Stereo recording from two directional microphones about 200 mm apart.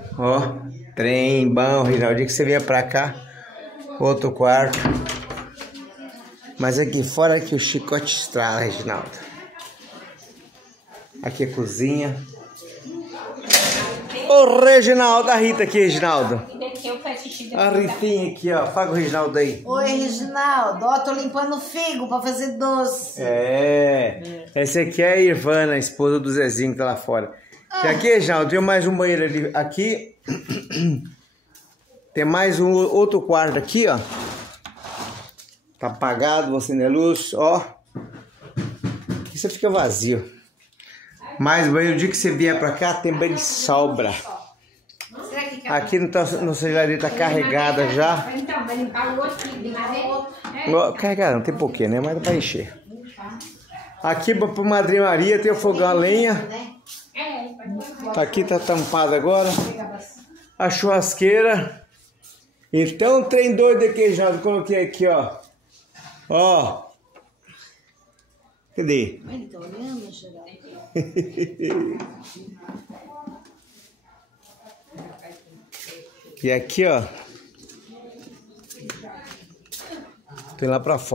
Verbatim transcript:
Ó, trem bom, Rinaldo. O dia que você vier pra cá, outro quarto. Mas aqui fora que o chicote estrala, Reginaldo. Aqui a cozinha. Ô, Reginaldo, a Rita aqui, Reginaldo. A Ritinha aqui, ó. Fala com o Reginaldo aí. Oi, Reginaldo. Ó, tô limpando o figo pra fazer doce. É. Essa aqui é a Ivana, a esposa do Zezinho que tá lá fora. Ah. E aqui, Reginaldo, tem mais um banheiro ali. Aqui. Tem mais um outro quarto aqui, ó. Tá apagado, você não é luz, ó. Aqui você fica vazio. Mas o banheiro, o dia que você vier pra cá, tem banho de sobra. Aqui no, no celular tá carregada já. Então, vai limpar o outro. Carregada, não tem porquê, né? Mas vai encher. Aqui pra Madrinha Maria tem o fogão a lenha. Aqui tá tampado agora. A churrasqueira. Então, trem doido aqui, já coloquei aqui, ó. Ó. Cadê? Ele tá olhando, Geraldo. E aqui, ó. Tem lá pra fora.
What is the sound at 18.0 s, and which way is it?
Speech, 30° left (ahead or behind).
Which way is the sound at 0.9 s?
5° right (ahead or behind).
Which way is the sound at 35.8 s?
10° right (ahead or behind).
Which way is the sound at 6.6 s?
15° right (ahead or behind).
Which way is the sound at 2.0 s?
10° right (ahead or behind).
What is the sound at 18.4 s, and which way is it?
Speech, 10° left (ahead or behind).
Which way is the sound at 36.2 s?
25° right (ahead or behind).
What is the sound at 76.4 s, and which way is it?
Speech, 35° left (ahead or behind).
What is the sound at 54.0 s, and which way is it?
A man's voice, 15° left (ahead or behind).